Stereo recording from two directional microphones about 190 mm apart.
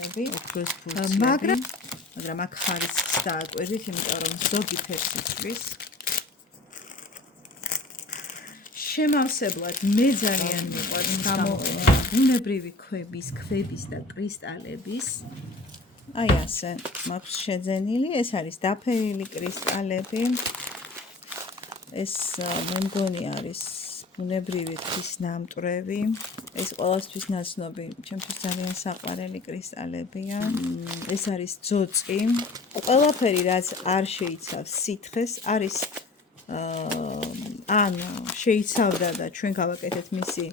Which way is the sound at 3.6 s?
40° left (ahead or behind).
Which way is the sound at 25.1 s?
40° left (ahead or behind).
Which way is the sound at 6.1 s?
50° left (ahead or behind).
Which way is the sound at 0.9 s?
50° left (ahead or behind).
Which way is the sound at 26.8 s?
15° left (ahead or behind).